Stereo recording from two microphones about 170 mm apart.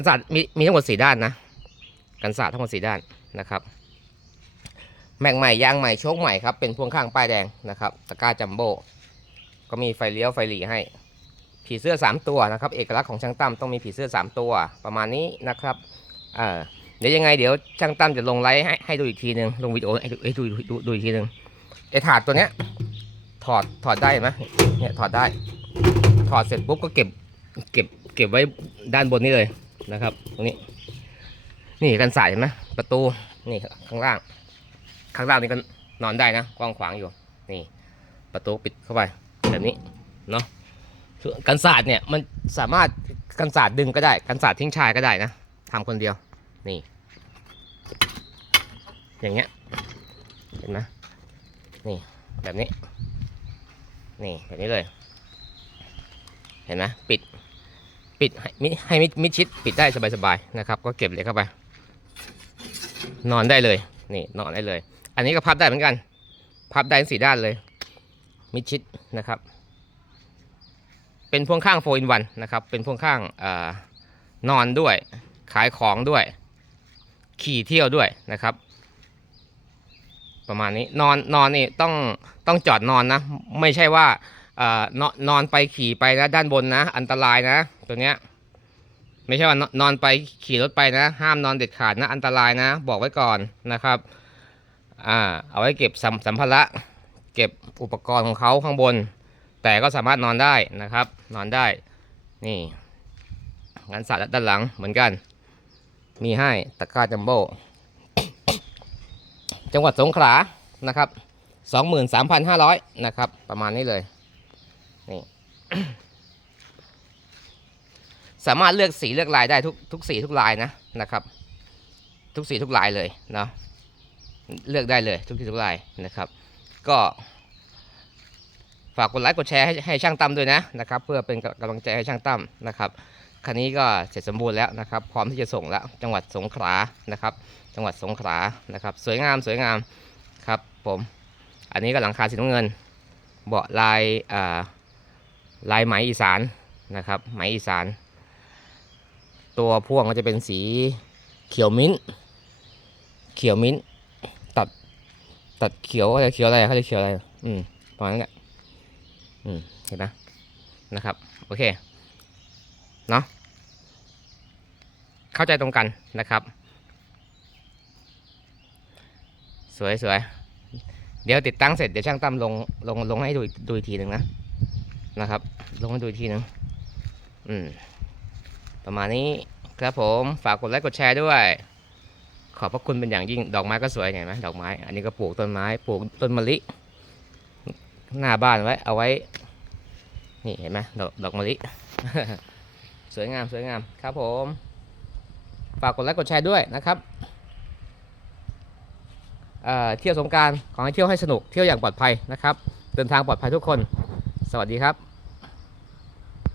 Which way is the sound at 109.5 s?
30° left (ahead or behind).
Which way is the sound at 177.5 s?
Centre (ahead or behind).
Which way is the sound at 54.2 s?
15° left (ahead or behind).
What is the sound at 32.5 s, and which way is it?
Speech, 5° left (ahead or behind).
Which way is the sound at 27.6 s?
10° right (ahead or behind).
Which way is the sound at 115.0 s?
Centre (ahead or behind).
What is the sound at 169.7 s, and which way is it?
Speech, 5° left (ahead or behind).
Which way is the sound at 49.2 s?
50° right (ahead or behind).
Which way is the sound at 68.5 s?
20° left (ahead or behind).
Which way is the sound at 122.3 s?
5° right (ahead or behind).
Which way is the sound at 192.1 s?
15° left (ahead or behind).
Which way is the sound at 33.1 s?
30° left (ahead or behind).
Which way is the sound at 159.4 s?
30° left (ahead or behind).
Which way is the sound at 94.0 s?
10° left (ahead or behind).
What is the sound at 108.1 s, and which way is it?
Cough, 45° left (ahead or behind).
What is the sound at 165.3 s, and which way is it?
Speech, 5° left (ahead or behind).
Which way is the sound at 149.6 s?
10° left (ahead or behind).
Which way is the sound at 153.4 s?
30° left (ahead or behind).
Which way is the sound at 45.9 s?
20° right (ahead or behind).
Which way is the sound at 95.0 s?
5° left (ahead or behind).